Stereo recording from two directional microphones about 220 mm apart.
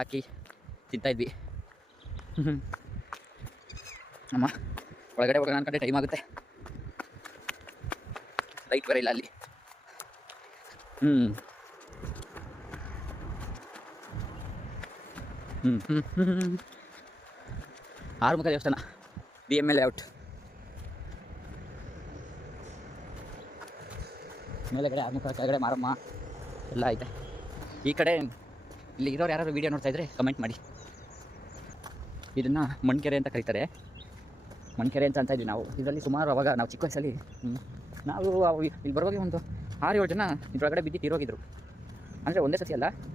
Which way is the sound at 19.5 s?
10° left (ahead or behind).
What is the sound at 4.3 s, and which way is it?
Speech, 5° left (ahead or behind).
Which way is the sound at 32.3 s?
Centre (ahead or behind).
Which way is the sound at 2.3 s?
5° left (ahead or behind).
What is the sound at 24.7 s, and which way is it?
Speech, 20° left (ahead or behind).